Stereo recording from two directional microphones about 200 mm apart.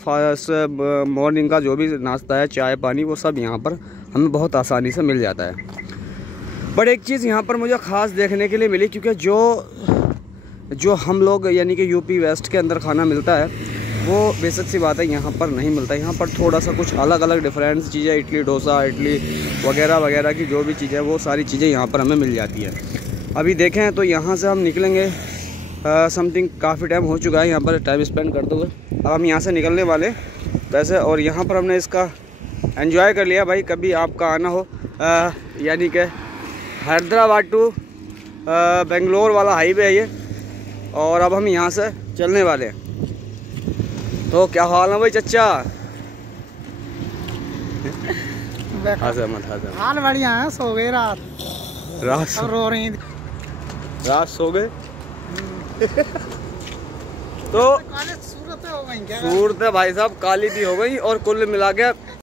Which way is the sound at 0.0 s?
5° left (ahead or behind).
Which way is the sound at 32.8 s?
Centre (ahead or behind).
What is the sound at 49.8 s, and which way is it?
Speech, 10° right (ahead or behind).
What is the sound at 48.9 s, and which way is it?
Speech, 25° right (ahead or behind).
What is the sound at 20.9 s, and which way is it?
Speech, 5° left (ahead or behind).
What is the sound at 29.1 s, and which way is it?
Speech, 5° left (ahead or behind).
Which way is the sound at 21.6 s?
25° left (ahead or behind).